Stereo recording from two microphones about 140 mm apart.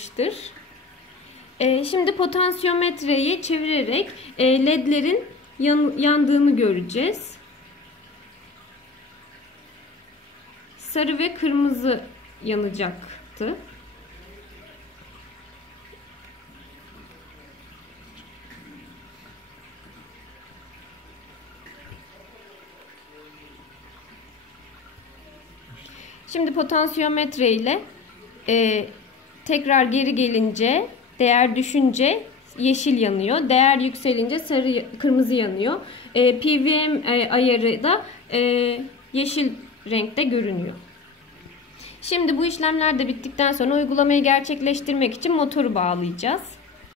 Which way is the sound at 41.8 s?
50° left (ahead or behind).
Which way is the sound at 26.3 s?
55° left (ahead or behind).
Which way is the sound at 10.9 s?
50° left (ahead or behind).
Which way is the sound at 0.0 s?
50° left (ahead or behind).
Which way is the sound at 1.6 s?
45° left (ahead or behind).